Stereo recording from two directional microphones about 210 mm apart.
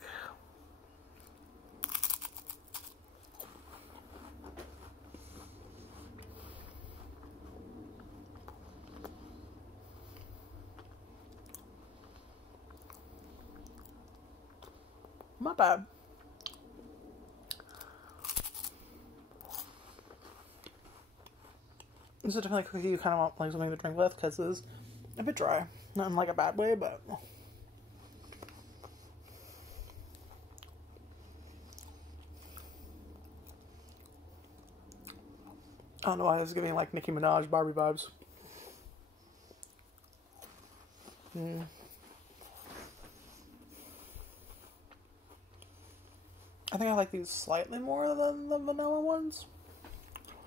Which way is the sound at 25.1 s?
50° right (ahead or behind).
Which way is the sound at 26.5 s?
15° right (ahead or behind).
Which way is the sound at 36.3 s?
30° right (ahead or behind).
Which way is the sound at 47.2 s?
10° right (ahead or behind).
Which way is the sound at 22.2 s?
25° right (ahead or behind).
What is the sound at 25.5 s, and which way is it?
Speech, 35° right (ahead or behind).